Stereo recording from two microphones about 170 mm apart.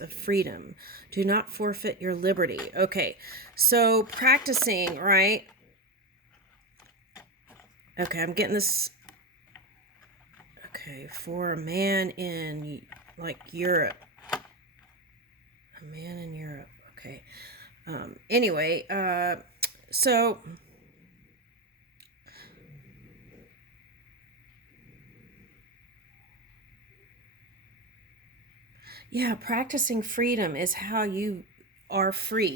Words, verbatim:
the freedom. Do not forfeit your liberty. Okay, so practicing, right? Okay, I'm getting this. Okay, for a man in, like, Europe. A man in Europe. Okay. Um, anyway, uh, so... yeah, practicing freedom is how you are free.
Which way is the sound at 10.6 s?
65° right (ahead or behind).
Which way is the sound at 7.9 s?
60° right (ahead or behind).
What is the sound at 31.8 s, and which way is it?
A woman's voice, 70° right (ahead or behind).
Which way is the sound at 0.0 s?
65° right (ahead or behind).